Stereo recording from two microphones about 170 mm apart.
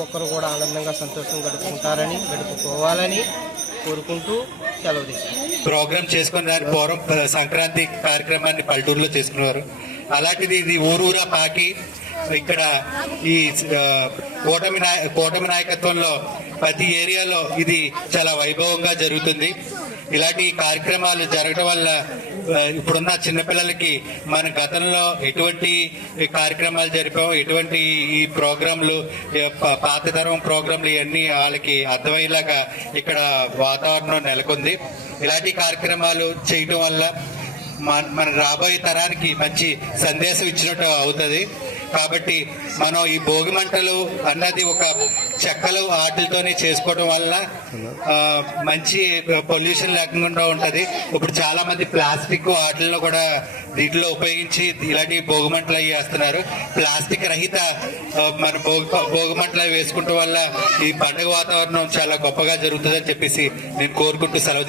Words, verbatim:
ఒక్కరు కూడా ఆనందంగా సంతోషంగా గడుపుకుంటారని గడుపుకోవాలని కోరుకుంటూ సెలవు తీసుకుంటారు. ప్రోగ్రామ్ చేసుకున్నారు పూర్వం సంక్రాంతి కార్యక్రమాన్ని పల్లెటూరులో చేసుకున్నారు. అలాంటిది ఇది ఊరూరా పాకి ఇక్కడ ఈ కూటమి కూటమి నాయకత్వంలో ప్రతి ఏరియాలో ఇది చాలా వైభవంగా జరుగుతుంది. ఇలాంటి కార్యక్రమాలు జరగడం వల్ల ఇప్పుడున్న చిన్నపిల్లలకి మన గతంలో ఎటువంటి కార్యక్రమాలు జరిపాం, ఎటువంటి ఈ ప్రోగ్రాంలు పాతతరం ప్రోగ్రాంలు ఇవన్నీ వాళ్ళకి అర్థమయ్యేలాగా ఇక్కడ వాతావరణం నెలకొంది. ఇలాంటి కార్యక్రమాలు చేయటం వల్ల మన రాబోయే తరానికి మంచి సందేశం ఇచ్చినట్టు అవుతుంది. కాబట్టి మనం ఈ భోగి మంటలు అన్నది ఒక చెక్కలు వాటితోనే చేసుకోవడం వల్ల మంచి పొల్యూషన్ లేకుండా ఉంటది. ఇప్పుడు చాలా మంది ప్లాస్టిక్ వాటిల్లో కూడా దీంట్లో ఉపయోగించి ఇలాంటి భోగి మంటలు అవి వేస్తున్నారు. ప్లాస్టిక్ రహిత మన భోగి భోగి మంటలు వేసుకుంటం వల్ల ఈ పండుగ వాతావరణం చాలా గొప్పగా జరుగుతుందని చెప్పేసి నేను కోరుకుంటూ సెలవు.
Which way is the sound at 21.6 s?
60° left (ahead or behind).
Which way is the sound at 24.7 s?
55° left (ahead or behind).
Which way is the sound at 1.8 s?
10° left (ahead or behind).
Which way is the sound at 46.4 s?
60° left (ahead or behind).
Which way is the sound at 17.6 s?
55° left (ahead or behind).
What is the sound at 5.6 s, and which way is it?
A man's voice, 60° left (ahead or behind).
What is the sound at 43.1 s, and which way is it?
A man's voice, 60° left (ahead or behind).